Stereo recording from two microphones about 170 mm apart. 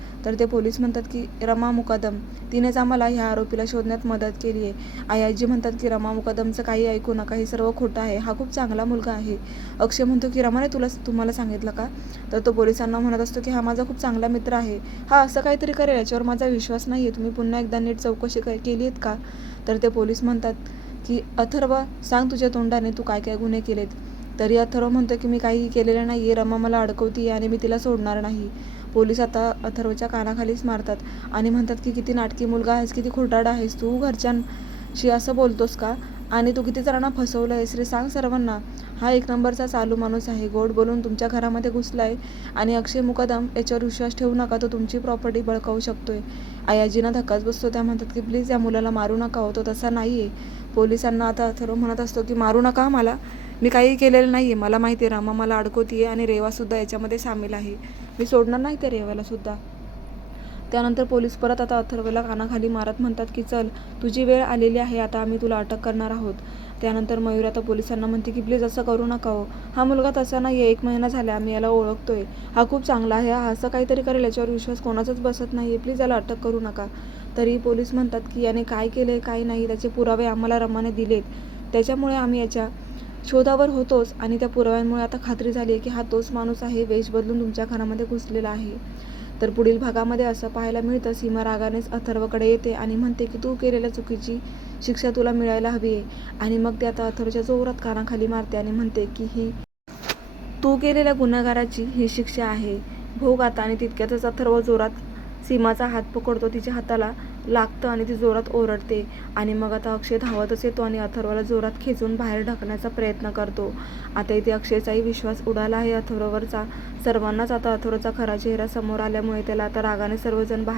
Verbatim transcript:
तर ते पोलीस म्हणतात की रमा मुकदम, तिनेच आम्हाला ह्या आरोपीला शोधण्यात मदत केली आहे. आयाजी म्हणतात की रमा मुकदमचं काही ऐकू नका, हे सर्व खोटं आहे, हा खूप चांगला मुलगा आहे. अक्षय म्हणतो की रमाने तुला तुम्हाला सांगितलं का? तर तो पोलिसांना म्हणत असतो की हा माझा खूप चांगला मित्र आहे, हा असं काहीतरी करेल याच्यावर माझा विश्वास नाही आहे, तुम्ही पुन्हा एकदा नीट चौकशी केली आहेत का? तर ते पोलीस म्हणतात की अथर्व सांग तुझ्या तोंडाने तू काय काय गुन्हे केलेत. तरी अथर्व म्हणतो की मी काही केलेलं नाही आहे, रमा मला अडकवती आणि मी तिला सोडणार नाही. पोलीस आता अथर्वच्या कानाखालीच मारतात आणि म्हणतात की किती नाटकी मुलगा आहेस, किती खोटारडा आहेस तू, घरच्यांशी असं बोलतोस का? आणि तू किती जणांना फसवलं आहेस रे, सांग सर्वांना. हा एक नंबरचा चालू माणूस आहे, गोड बोलून तुमच्या घरामध्ये घुसला आहे आणि अक्षय मुकदम याच्यावर विश्वास ठेवू नका, तो तुमची प्रॉपर्टी बळकावू शकतोय. आयाजींना धक्काच बसतो. त्या म्हणतात की प्लीज या मुलाला मारू नका हो, तो तसा नाही आहे. पोलिसांना आता अथर्व म्हणत असतो की मारू नका मला, मी काही केलेलं नाही आहे, मला माहिती आहे रमा मला अडकवती आहे आणि रेवासुद्धा याच्यामध्ये सामील आहे, मी सोडणार नाही त्या रेवालासुद्धा. त्यानंतर पोलीस परत आता अथर्वला कानाखाली मारत म्हणतात की चल तुझी वेळ आलेली आहे, आता आम्ही तुला अटक करणार आहोत. त्यानंतर मयूर आता पोलिसांना म्हणते की प्लीज असं करू नका हो, हा मुलगा तसा नाही आहे, एक महिना झाला आम्ही याला ओळखतोय, हा खूप चांगला आहे, हा असं काहीतरी करेल याच्यावर विश्वास कोणाचाच बसत नाही आहे, प्लीज याला अटक करू नका. तरी पोलीस म्हणतात की याने काय केले काय नाही त्याचे पुरावे आम्हाला रमाने दिलेत, त्याच्यामुळे आम्ही याच्या शोधावर होतोच आणि त्या पुराव्यांमुळे आता खात्री झाली आहे की हा तोच माणूस आहे, वेश बदलून तुमच्या घरामध्ये घुसलेला आहे. तर पुढील भागामध्ये असं पाहायला मिळतं, सीमा रागानेच अथर्वकडे येते आणि म्हणते की तू केलेल्या चुकीची शिक्षा तुला मिळायला हवी आहे. आणि मग ते आता अथर्वच्या जोरात कानाखाली मारते आणि म्हणते की ही तू केलेल्या गुन्हेगाराची ही शिक्षा आहे, भोग आता. आणि तितक्यातच अथर्व जोरात सीमाचा हात पकडतो, तिच्या हाताला लागतं आणि ती जोरात ओरडते. आणि मग आता अक्षय धावतच येतो आणि अथर्वला जोरात खेचून बाहेर ढकलण्याचा प्रयत्न करतो. आता इथे अक्षयचाही विश्वास उडाला आहे अथर्ववरचा. सर्वांनाच आता अथर्वचा खरा चेहरा समोर आल्यामुळे त्याला आता रागाने सर्वजण बाहेर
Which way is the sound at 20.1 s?
25° right (ahead or behind).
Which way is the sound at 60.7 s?
25° right (ahead or behind).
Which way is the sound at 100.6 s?
30° right (ahead or behind).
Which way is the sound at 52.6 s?
45° right (ahead or behind).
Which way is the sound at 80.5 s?
30° right (ahead or behind).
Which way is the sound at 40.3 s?
30° right (ahead or behind).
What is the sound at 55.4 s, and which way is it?
Speech, 40° right (ahead or behind).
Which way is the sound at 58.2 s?
30° right (ahead or behind).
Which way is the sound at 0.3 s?
25° right (ahead or behind).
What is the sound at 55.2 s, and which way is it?
Speech, 30° right (ahead or behind).